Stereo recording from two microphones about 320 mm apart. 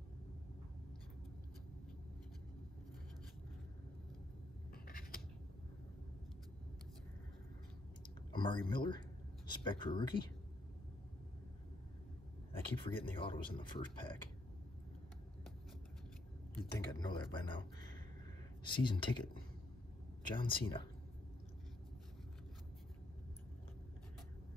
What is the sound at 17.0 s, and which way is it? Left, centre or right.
Speech, centre.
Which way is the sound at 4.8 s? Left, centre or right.
Left.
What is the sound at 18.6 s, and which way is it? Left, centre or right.
Speech, centre.